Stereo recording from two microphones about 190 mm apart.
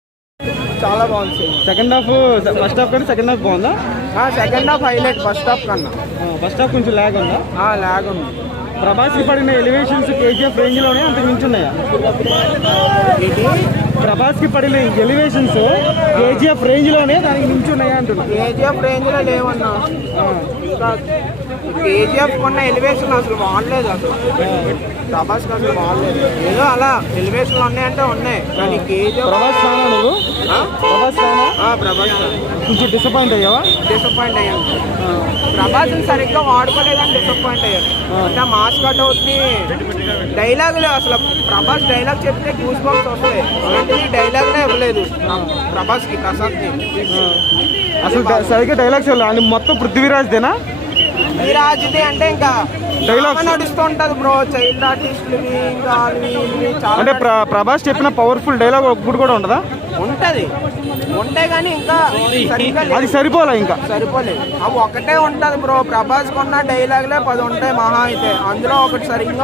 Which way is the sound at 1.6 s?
50° left (ahead or behind).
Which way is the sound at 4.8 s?
20° left (ahead or behind).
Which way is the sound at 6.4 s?
55° left (ahead or behind).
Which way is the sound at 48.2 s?
15° left (ahead or behind).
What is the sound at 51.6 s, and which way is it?
Speech, 15° left (ahead or behind).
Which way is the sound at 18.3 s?
15° left (ahead or behind).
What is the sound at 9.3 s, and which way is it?
Speech, 60° left (ahead or behind).